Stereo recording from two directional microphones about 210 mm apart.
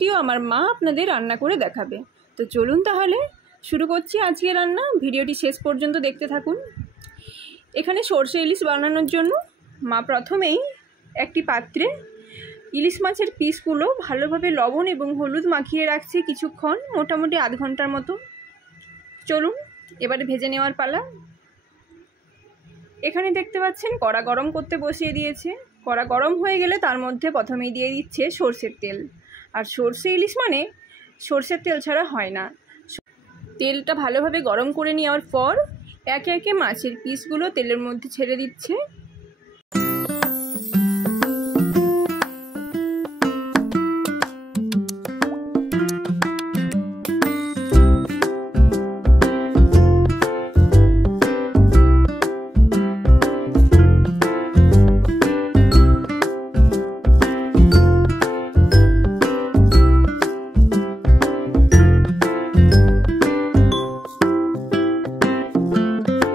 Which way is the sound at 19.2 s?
15° right (ahead or behind).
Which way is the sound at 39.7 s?
Centre (ahead or behind).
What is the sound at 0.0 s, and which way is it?
A woman's voice, 25° right (ahead or behind).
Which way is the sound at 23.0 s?
10° right (ahead or behind).